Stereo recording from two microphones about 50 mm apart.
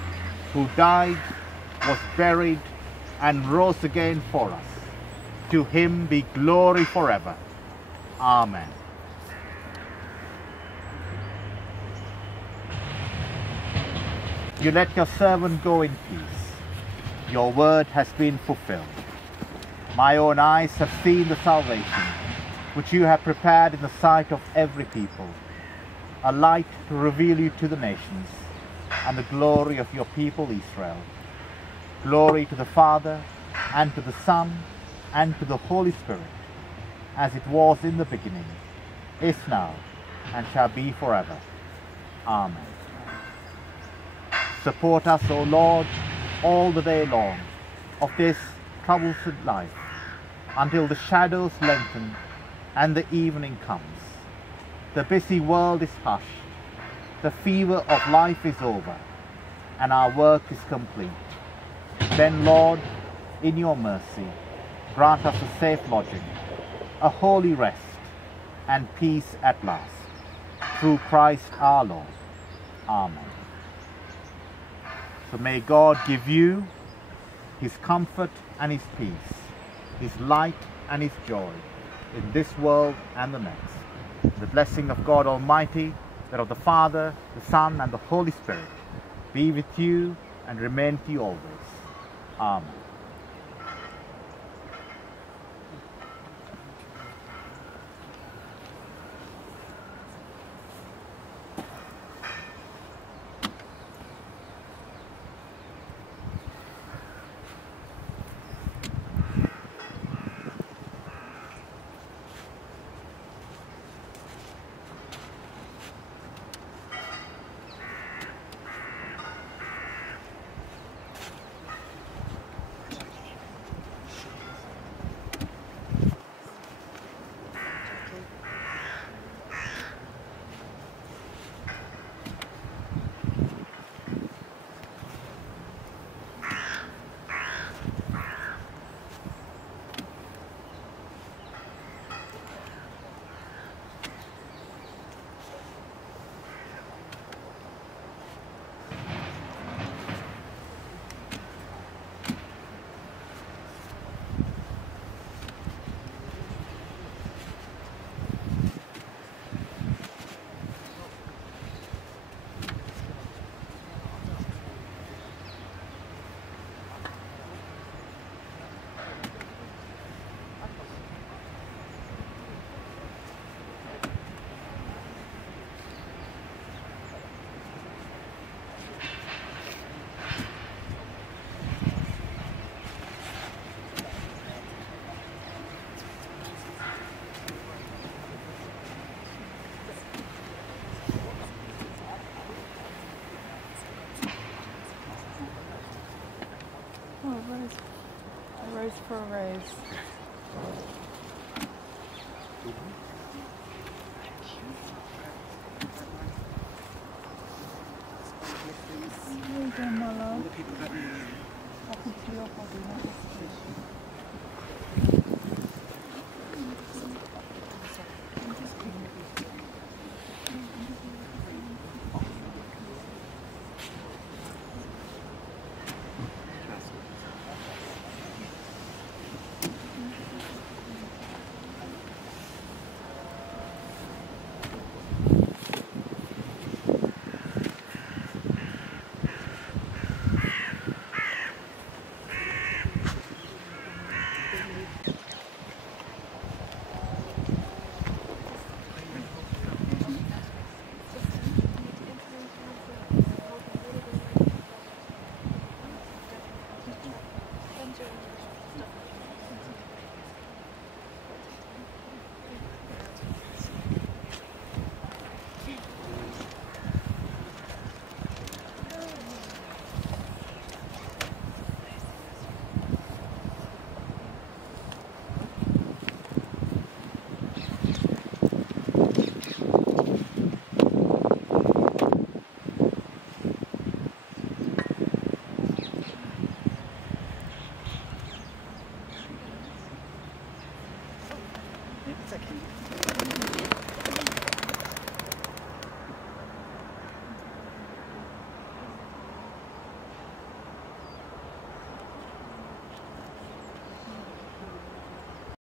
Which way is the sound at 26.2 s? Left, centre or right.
Left.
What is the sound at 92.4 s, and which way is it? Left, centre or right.
Speech, left.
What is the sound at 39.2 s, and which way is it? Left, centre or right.
Speech, left.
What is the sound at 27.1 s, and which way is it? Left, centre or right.
Speech, left.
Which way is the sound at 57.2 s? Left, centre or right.
Left.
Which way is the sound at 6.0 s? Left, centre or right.
Left.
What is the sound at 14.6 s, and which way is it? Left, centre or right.
A man's voice, left.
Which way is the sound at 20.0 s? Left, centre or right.
Left.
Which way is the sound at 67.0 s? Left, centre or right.
Left.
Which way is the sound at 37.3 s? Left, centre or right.
Left.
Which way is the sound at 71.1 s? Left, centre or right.
Left.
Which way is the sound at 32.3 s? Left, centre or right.
Left.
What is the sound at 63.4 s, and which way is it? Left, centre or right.
Speech, left.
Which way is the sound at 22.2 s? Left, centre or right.
Right.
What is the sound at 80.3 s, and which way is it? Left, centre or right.
Speech, left.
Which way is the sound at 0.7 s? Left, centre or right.
Centre.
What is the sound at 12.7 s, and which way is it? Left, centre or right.
Train, right.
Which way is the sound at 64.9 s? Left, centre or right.
Left.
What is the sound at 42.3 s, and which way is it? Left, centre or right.
Speech, left.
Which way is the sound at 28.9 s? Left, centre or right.
Left.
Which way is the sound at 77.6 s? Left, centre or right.
Left.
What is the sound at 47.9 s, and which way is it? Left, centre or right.
Speech, left.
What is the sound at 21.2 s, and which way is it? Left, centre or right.
Speech, right.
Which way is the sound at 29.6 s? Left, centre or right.
Left.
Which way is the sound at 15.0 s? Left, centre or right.
Left.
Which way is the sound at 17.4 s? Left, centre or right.
Left.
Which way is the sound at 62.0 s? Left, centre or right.
Right.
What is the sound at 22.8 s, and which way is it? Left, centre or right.
Speech, left.